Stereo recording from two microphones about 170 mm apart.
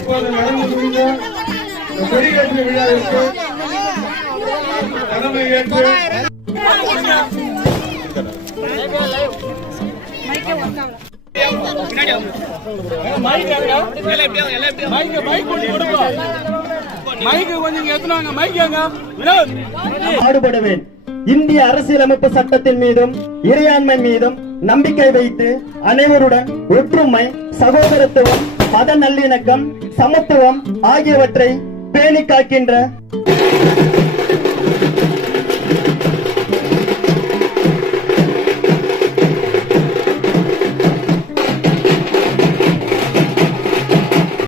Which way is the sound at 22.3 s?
45° left (ahead or behind).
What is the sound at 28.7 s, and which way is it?
Speech, 45° left (ahead or behind).